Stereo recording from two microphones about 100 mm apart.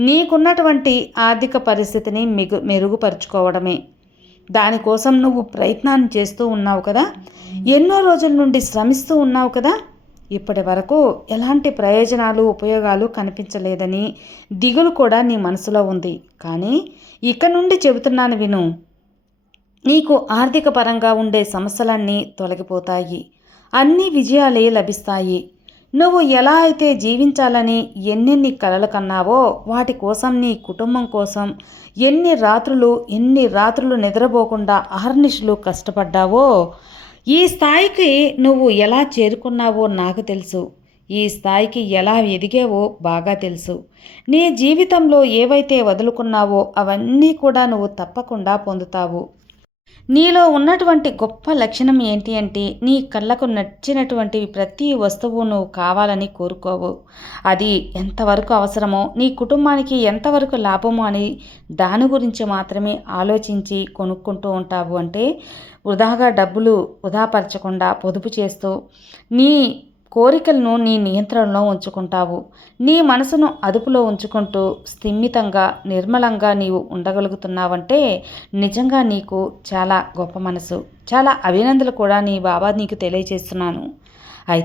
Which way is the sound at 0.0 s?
30° left (ahead or behind).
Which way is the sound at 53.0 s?
5° left (ahead or behind).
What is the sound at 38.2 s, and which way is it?
A woman's voice, 90° left.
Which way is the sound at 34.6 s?
35° left (ahead or behind).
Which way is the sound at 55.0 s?
5° left (ahead or behind).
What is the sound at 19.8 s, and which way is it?
A woman's voice, 25° left (ahead or behind).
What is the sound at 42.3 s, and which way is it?
A woman's voice, 60° left (ahead or behind).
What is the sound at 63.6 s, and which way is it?
Speech, 20° left (ahead or behind).